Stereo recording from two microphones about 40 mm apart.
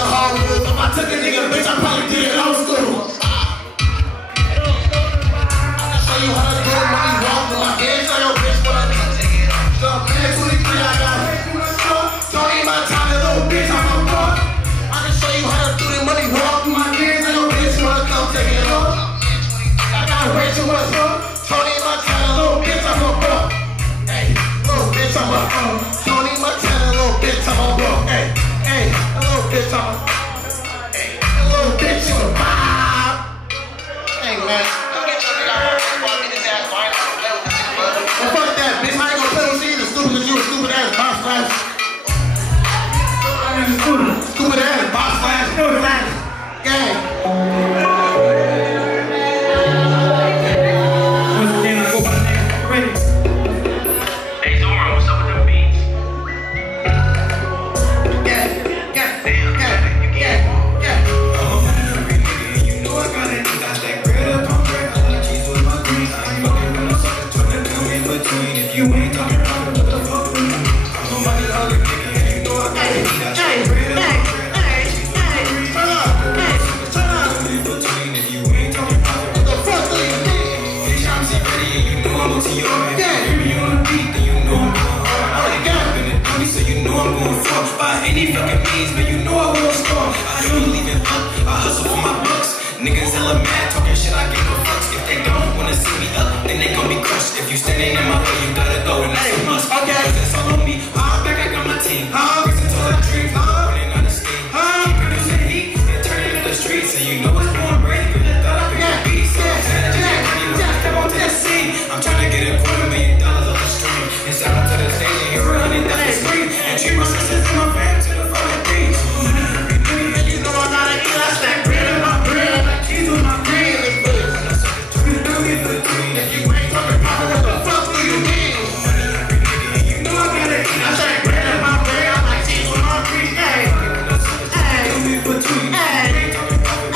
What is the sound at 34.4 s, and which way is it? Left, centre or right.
Music, left.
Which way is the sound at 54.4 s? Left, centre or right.
Centre.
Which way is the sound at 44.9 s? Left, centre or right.
Centre.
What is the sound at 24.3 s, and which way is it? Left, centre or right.
Music, left.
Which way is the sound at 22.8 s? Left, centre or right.
Left.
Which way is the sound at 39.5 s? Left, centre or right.
Left.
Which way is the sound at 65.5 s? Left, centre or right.
Left.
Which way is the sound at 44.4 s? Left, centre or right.
Left.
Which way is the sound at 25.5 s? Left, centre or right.
Centre.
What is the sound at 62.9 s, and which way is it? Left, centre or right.
Music, left.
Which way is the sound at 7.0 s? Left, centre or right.
Left.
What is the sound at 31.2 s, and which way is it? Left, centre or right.
Music, left.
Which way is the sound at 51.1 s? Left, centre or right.
Centre.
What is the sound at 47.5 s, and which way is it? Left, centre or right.
Music, centre.